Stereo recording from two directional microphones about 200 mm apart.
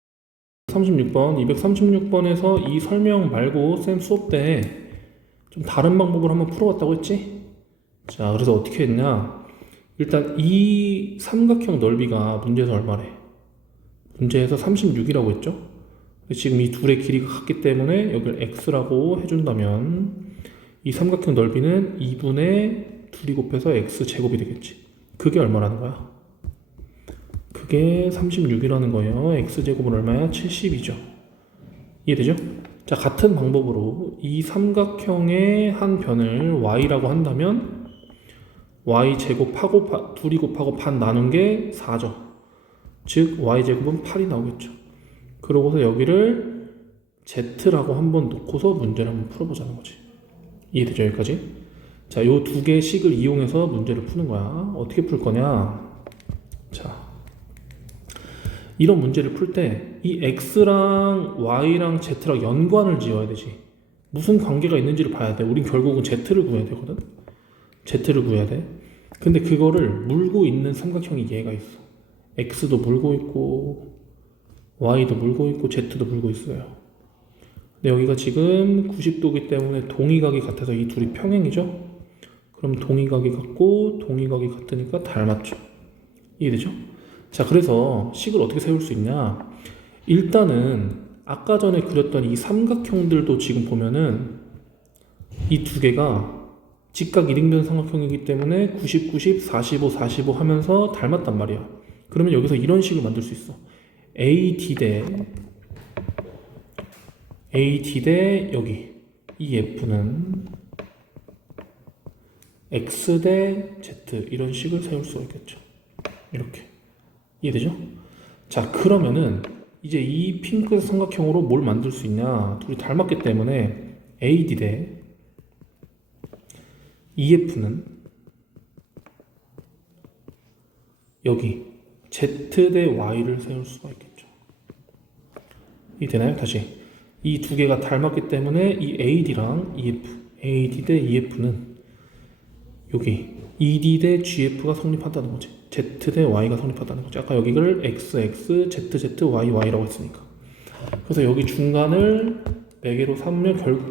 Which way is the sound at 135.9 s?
35° right (ahead or behind).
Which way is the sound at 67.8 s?
35° right (ahead or behind).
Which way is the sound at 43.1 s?
35° right (ahead or behind).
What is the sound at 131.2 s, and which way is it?
A man's voice, 35° right (ahead or behind).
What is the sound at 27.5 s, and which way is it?
Speech, 35° right (ahead or behind).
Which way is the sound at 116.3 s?
35° right (ahead or behind).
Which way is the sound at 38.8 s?
35° right (ahead or behind).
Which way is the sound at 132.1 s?
35° right (ahead or behind).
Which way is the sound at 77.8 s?
35° right (ahead or behind).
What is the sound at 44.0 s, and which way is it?
Speech, 35° right (ahead or behind).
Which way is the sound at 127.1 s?
35° right (ahead or behind).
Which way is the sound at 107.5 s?
40° right (ahead or behind).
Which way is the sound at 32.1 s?
35° right (ahead or behind).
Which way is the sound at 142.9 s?
35° right (ahead or behind).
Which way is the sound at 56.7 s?
35° right (ahead or behind).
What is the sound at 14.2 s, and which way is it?
Speech, 35° right (ahead or behind).